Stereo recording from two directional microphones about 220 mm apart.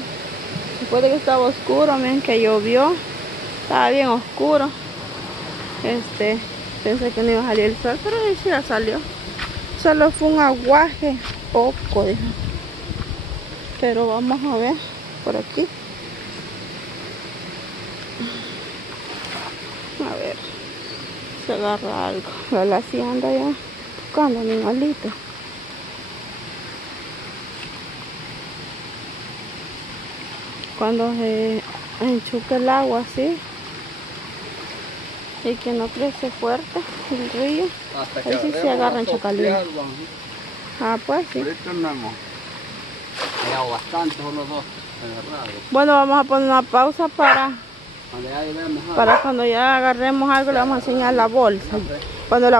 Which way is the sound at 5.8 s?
5° right (ahead or behind).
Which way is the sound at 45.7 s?
10° right (ahead or behind).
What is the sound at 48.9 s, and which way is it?
Speech, 10° right (ahead or behind).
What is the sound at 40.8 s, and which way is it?
Speech, 10° right (ahead or behind).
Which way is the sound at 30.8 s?
10° right (ahead or behind).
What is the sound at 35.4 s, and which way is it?
Speech, centre (ahead or behind).